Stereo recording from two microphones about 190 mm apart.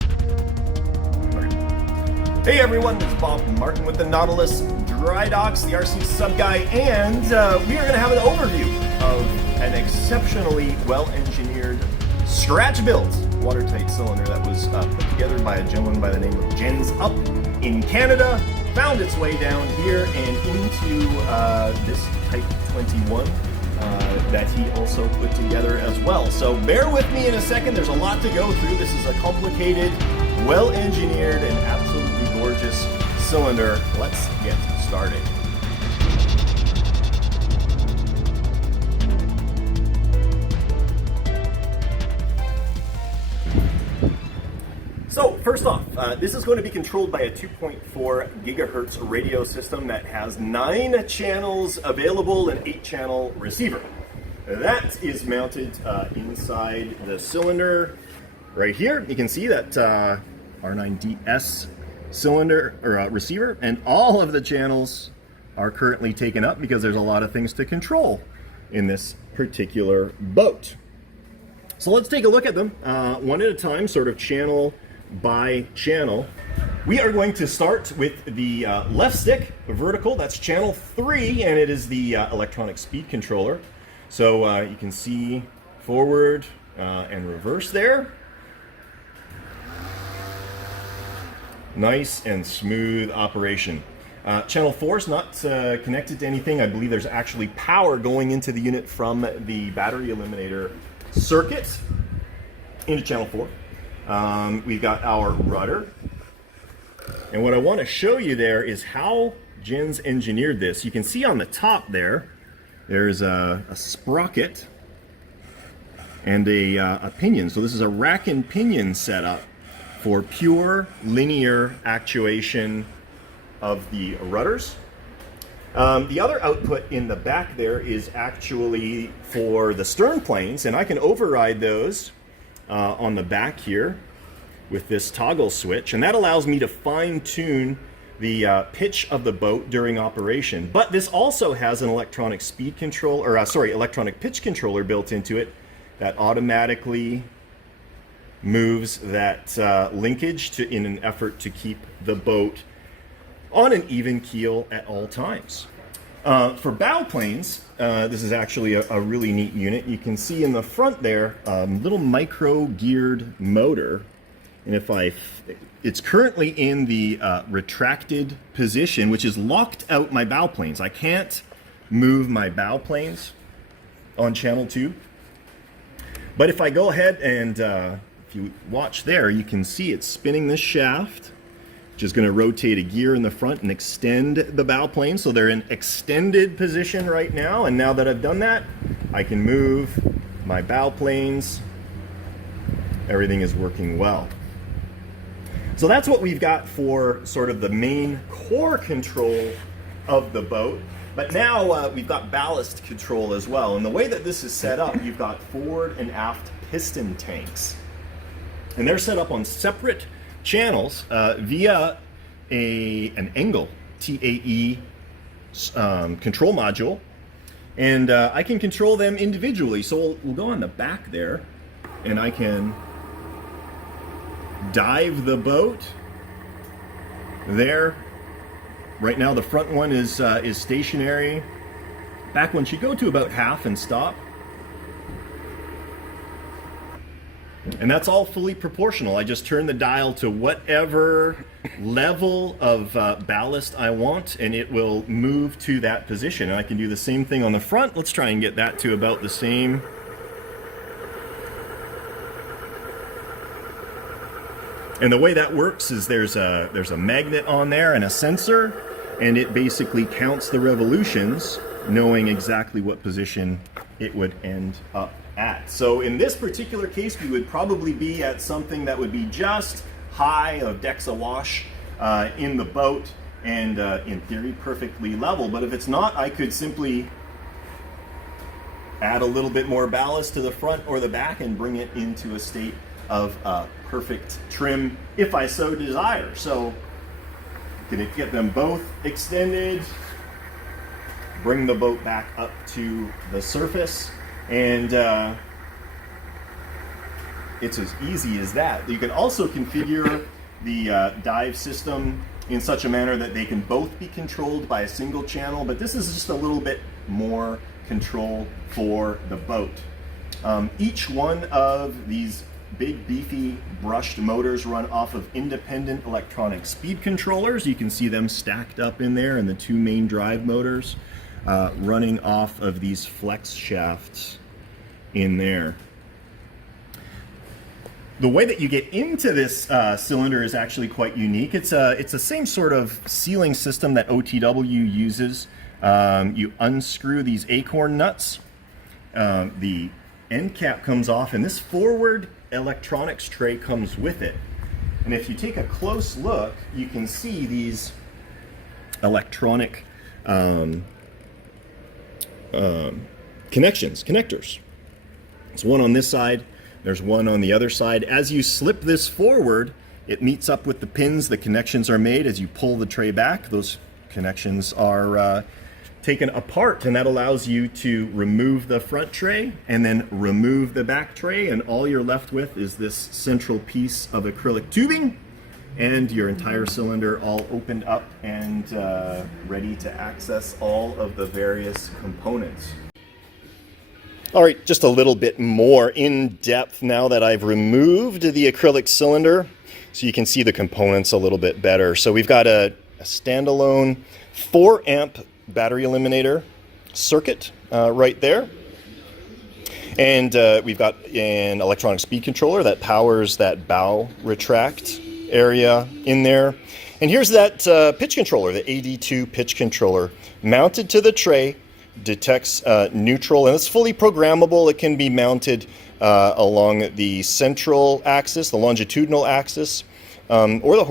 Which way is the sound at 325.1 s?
65° right (ahead or behind).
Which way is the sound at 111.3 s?
55° right (ahead or behind).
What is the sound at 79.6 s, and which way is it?
A woman's voice, 45° right (ahead or behind).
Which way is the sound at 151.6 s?
45° right (ahead or behind).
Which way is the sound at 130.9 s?
20° right (ahead or behind).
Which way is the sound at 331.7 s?
50° right (ahead or behind).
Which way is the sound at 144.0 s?
65° right (ahead or behind).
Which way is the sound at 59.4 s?
90° right.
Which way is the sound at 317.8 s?
65° right (ahead or behind).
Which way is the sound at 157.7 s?
45° right (ahead or behind).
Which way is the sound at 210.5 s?
45° right (ahead or behind).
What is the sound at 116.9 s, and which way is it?
Speech, 60° right (ahead or behind).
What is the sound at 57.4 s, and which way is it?
Speech, 45° right (ahead or behind).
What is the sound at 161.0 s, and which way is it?
Speech, 40° right (ahead or behind).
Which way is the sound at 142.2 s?
55° right (ahead or behind).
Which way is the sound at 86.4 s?
40° right (ahead or behind).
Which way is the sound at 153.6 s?
85° right.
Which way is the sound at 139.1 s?
30° right (ahead or behind).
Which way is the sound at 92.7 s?
45° right (ahead or behind).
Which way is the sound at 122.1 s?
90° right.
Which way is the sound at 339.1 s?
55° right (ahead or behind).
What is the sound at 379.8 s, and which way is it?
Speech, 15° right (ahead or behind).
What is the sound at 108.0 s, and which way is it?
Speech, 75° right (ahead or behind).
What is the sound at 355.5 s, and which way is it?
A man's voice, 45° right (ahead or behind).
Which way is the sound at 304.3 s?
15° right (ahead or behind).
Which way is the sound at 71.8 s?
65° right (ahead or behind).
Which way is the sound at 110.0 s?
75° right (ahead or behind).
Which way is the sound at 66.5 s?
60° right (ahead or behind).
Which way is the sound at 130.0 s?
40° right (ahead or behind).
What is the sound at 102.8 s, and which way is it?
Speech, 20° right (ahead or behind).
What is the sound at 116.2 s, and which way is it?
Speech, 60° right (ahead or behind).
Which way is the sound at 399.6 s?
Centre (ahead or behind).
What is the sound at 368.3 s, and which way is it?
A man's voice, 50° right (ahead or behind).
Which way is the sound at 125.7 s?
20° right (ahead or behind).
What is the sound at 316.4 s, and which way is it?
Speech, 35° right (ahead or behind).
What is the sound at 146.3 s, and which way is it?
Speech, 55° right (ahead or behind).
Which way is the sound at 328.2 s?
50° right (ahead or behind).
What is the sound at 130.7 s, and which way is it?
Speech, 60° right (ahead or behind).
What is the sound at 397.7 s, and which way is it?
Speech, centre (ahead or behind).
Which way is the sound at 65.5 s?
80° right.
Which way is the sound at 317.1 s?
50° right (ahead or behind).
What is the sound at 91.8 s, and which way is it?
Speech, 60° right (ahead or behind).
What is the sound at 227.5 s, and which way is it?
A man's voice, 60° right (ahead or behind).